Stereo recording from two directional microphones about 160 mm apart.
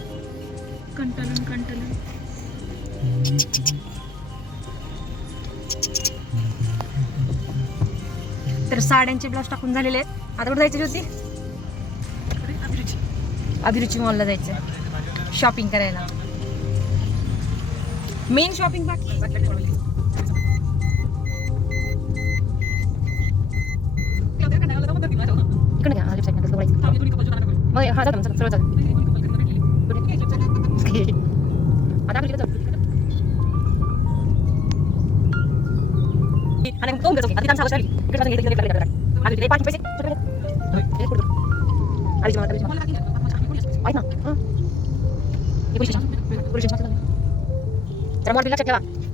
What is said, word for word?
కంటలను కంటలను तर साड्यांचे ब्लाऊज टाकून झालेले आहेत. आता कुठे जायची होती? अभिरुची मॉलला जायचं शॉपिंग करायला. मेन शॉपिंग बाकी. तर मॉल लक्षात ठेवा.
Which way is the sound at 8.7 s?
5° left (ahead or behind).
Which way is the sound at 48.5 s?
5° left (ahead or behind).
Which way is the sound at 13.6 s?
20° left (ahead or behind).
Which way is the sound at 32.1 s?
5° right (ahead or behind).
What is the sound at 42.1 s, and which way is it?
Speech, 10° left (ahead or behind).